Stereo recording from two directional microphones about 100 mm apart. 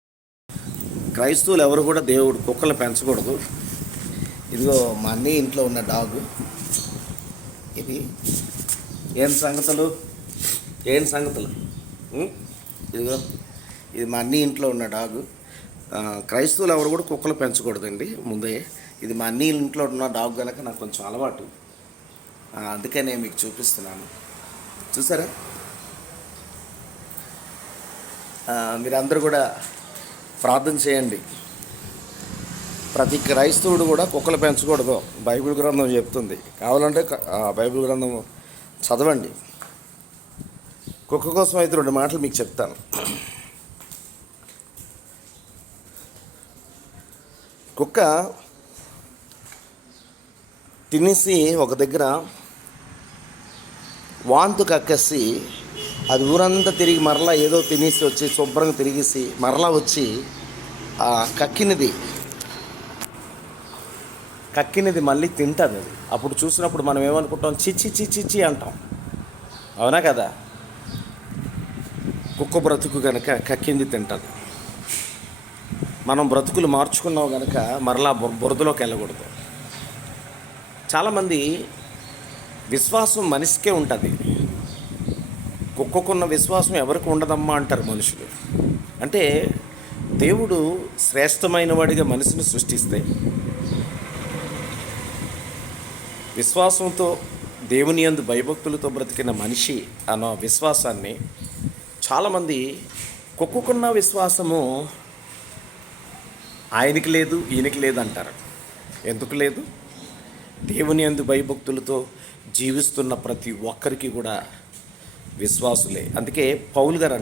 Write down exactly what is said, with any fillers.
క్రైస్తవులు ఎవరు కూడా దేవుడు కుక్కలు పెంచకూడదు. ఇదిగో మా అన్నయ్య ఇంట్లో ఉన్న డాగు ఇది. ఏం సంగతులు ఏం సంగతులు ఇదిగో ఇది మా అన్నయ్య ఇంట్లో ఉన్న డాగు. క్రైస్తవులు ఎవరు కూడా కుక్కలు పెంచకూడదండి ముందే. ఇది మా అన్నయ్య ఇంట్లో ఉన్న డాగ్ కనుక నాకు కొంచెం అలవాటు, అందుకే నేను మీకు చూపిస్తున్నాను. చూసారా, మీరందరూ కూడా ప్రార్థన చేయండి. ప్రతి క్రైస్తవుడు కూడా కుక్కలు పెంచకూడదు, బైబిల్ గ్రంథం చెప్తుంది. కావాలంటే బైబిల్ గ్రంథం చదవండి. కుక్క కోసం అయితే రెండు మాటలు మీకు చెప్తాను. కుక్క తినేసి ఒక దగ్గర వాంతు కక్కేసి అది ఊరంతా తిరిగి మరలా ఏదో తినేసి వచ్చి శుభ్రంగా తిరిగేసి మరలా వచ్చి ఆ కక్కినది కక్కినది మళ్ళీ తింటుంది. అది అప్పుడు చూసినప్పుడు మనం ఏమనుకుంటాం, చిచ్చి చిచ్చి అంటాం, అవునా కదా? కుక్క బ్రతుకు కనుక కక్కింది తింటుంది. మనం బ్రతుకులు మార్చుకున్నావు కనుక మరలా బురదలోకి వెళ్ళకూడదు. చాలామంది విశ్వాసం మనిషికే ఉంటుంది, కుక్కకున్న విశ్వాసం ఎవరికి ఉండదమ్మా అంటారు మనుషులు. అంటే దేవుడు శ్రేష్టమైన వాడిగా మనిషిని సృష్టిస్తే విశ్వాసంతో దేవుని యందు భయభక్తులతో బ్రతికిన మనిషి అన్న విశ్వాసాన్ని చాలామంది కుక్కకున్న విశ్వాసము ఆయనకి లేదు ఈయనకి లేదు అంటారు. ఎందుకు లేదు? దేవుని యందు భయభక్తులతో జీవిస్తున్న ప్రతి ఒక్కరికి కూడా విశ్వాసులే. అందుకే పౌలు గారు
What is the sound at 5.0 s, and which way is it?
Speech, 90° left.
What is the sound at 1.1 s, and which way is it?
Speech, 5° right (ahead or behind).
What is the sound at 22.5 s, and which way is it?
A man's voice, 10° left (ahead or behind).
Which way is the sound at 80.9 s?
15° left (ahead or behind).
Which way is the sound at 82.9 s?
5° left (ahead or behind).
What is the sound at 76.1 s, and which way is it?
A man's voice, 15° left (ahead or behind).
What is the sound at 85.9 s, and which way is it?
A man's voice, 5° left (ahead or behind).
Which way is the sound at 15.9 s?
5° left (ahead or behind).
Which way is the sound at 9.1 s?
50° left (ahead or behind).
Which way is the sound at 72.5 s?
5° left (ahead or behind).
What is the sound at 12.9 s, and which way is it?
A man's voice, 5° left (ahead or behind).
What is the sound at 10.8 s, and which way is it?
Speech, 5° left (ahead or behind).